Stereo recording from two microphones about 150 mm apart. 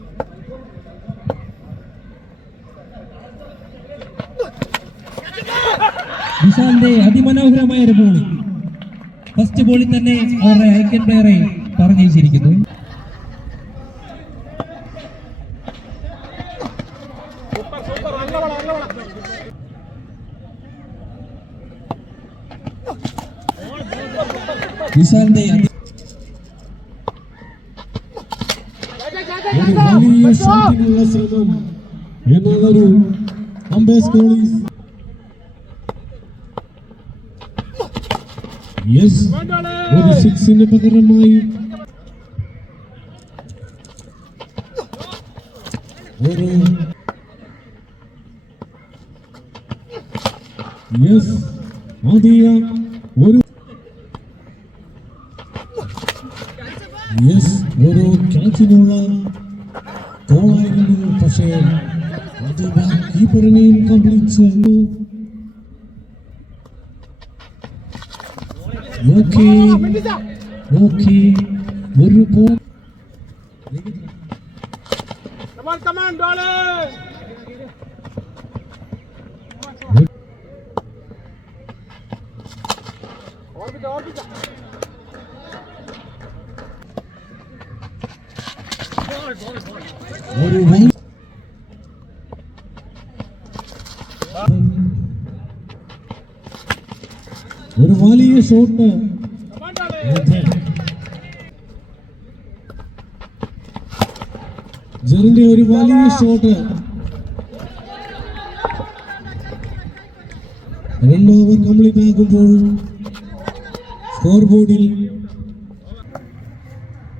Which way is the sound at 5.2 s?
45° left (ahead or behind).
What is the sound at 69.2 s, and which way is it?
Speech, 35° left (ahead or behind).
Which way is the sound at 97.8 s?
20° left (ahead or behind).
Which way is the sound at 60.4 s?
35° left (ahead or behind).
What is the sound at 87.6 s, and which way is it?
Clip-clop, 5° left (ahead or behind).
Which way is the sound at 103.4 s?
5° left (ahead or behind).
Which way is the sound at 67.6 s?
5° left (ahead or behind).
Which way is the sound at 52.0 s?
45° left (ahead or behind).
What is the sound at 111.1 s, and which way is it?
Music, 40° left (ahead or behind).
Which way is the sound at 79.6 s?
35° right (ahead or behind).